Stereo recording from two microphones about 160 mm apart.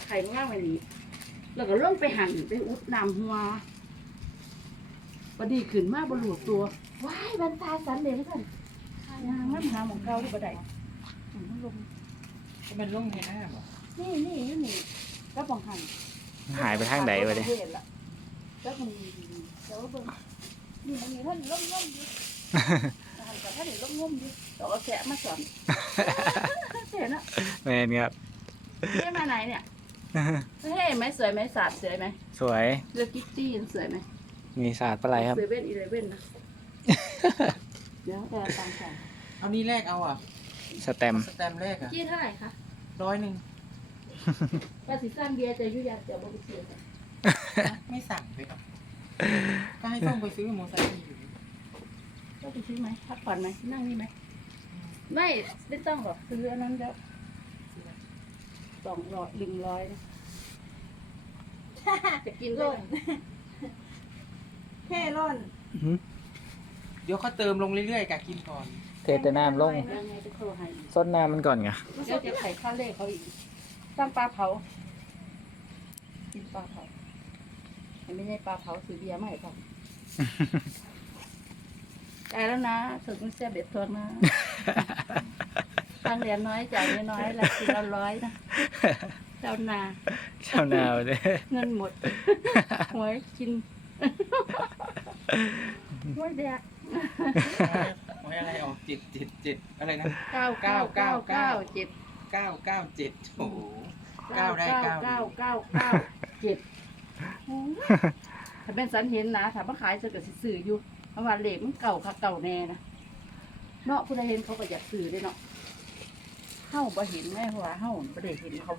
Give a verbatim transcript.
ไข่มากๆเลยแล้วก็ลงไปหั่นไปอุดน้ำหัวพอดีขึ้นมาบนหลวดตัวว้ายบรรทาสันเดชกันยางมันหาของเก่าที่บ่ได้มันลงมันลงแค่หน้าบ่นี่นี่นี่ก็บังหันหายไปทางไหนวะเนี่ยแล้วมันแล้วเบิ่งนี่มันมีท่านล้มล้มอยู่หันกับท่านล้มล้มอยู่ต่อแกะมาสอนเห็นนะแม่เนี่ยนี่มาไหนเนี่ยเฮ้ยไหมสวยไหมศาสตร์สวยไหมสวยเลือกกิ๊กตี้สวยไหมมีศาสตร์อะไรครับเซเว่นอีเลเว่นนะเดี๋ยวแต่ตังค์ใส่เอานี่แรกเอาอ่ะสแตมสแตมแรกอ่ะกี่เท่าไหร่คะร้อยหนึ่งภาษีสร้างเบียร์จะยุ่ยยากเดี๋ยวบอกไปซื้อไม่สั่งเลยครับก็ให้ส่งไปซื้อมอเตอร์ไซค์อยู่ก็ไปซื้อไหมพักผ่อนไหมนั่งนี่ไหมไม่ไม่ต้องหรอกซื้ออันนั้นแล้วสองร้อยหนึ่งร้อยจะกินร่นแค่ร่นเดี๋ยวเขาเติมลงเรื่อยๆกะกินก่อนเทแต่น้ำลงซดน้ำมันก่อนไงเดี๋ยวจะใส่ข้าวเล่เขาอีกตั้งปลาเผากินปลาเผาไม่ใช่ปลาเผาซื้อเบียร์มาให้เขาได้แล้วนะถึงไม่แซ่บเด็ดทนนะตั้งเหรียญน้อยจ่ายน้อยละกินละร้อยนะเจ้านาเจ้านาเลยเงินหมดหวยกินหวยแดกหวยอะไรออกจิตจิตจิตอะไรนะเก้าเก้าเก้าเก้าเจ็ดเก้าเก้าเจ็ดโอ้โหเก้าได้เก้าเก้าเก้าเก้าเจ็ดถ้าเป็นสันเห็นนะถ้ามาขายจะเกิดสื่ออยู่เพราะว่าเหล็กมันเก่าค่ะเก่าแน่นะเนาะผู้ใดเห็นเขาก็อยากสื่อได้เนาะเข้าบ่เห็นแม่เพราะว่าเข้าบ่ได้เห็นเขา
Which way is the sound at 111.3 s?
20° left (ahead or behind).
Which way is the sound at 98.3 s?
50° right (ahead or behind).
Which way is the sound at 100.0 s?
Centre (ahead or behind).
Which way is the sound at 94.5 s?
5° left (ahead or behind).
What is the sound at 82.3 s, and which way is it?
Speech, centre (ahead or behind).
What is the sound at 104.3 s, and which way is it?
Speech, 15° right (ahead or behind).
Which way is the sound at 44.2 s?
20° left (ahead or behind).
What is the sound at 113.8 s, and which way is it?
A woman's voice, 20° left (ahead or behind).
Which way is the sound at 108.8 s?
15° left (ahead or behind).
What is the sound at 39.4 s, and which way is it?
Speech, 70° right (ahead or behind).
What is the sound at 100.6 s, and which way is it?
Speech, 40° right (ahead or behind).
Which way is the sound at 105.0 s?
25° left (ahead or behind).